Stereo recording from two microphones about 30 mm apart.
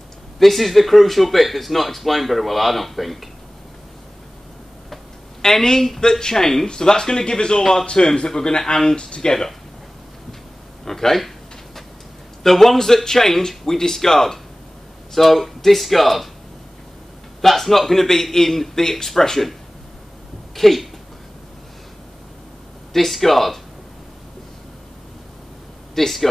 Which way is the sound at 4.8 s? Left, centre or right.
Centre.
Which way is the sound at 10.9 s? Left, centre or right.
Centre.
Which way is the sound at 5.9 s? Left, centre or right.
Left.